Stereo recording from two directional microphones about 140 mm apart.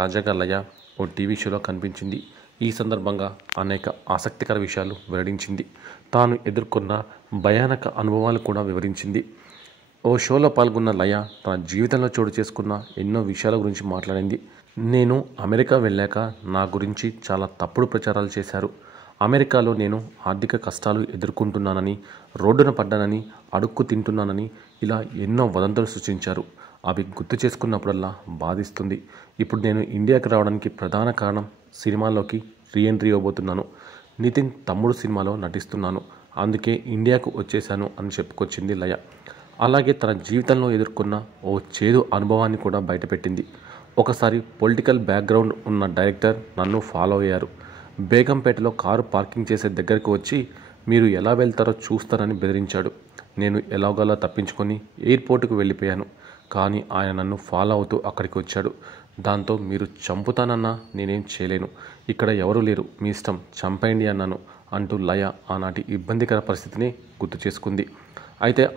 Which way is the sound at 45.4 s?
20° right (ahead or behind).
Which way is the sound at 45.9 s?
30° right (ahead or behind).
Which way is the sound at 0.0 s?
25° right (ahead or behind).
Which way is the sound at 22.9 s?
30° right (ahead or behind).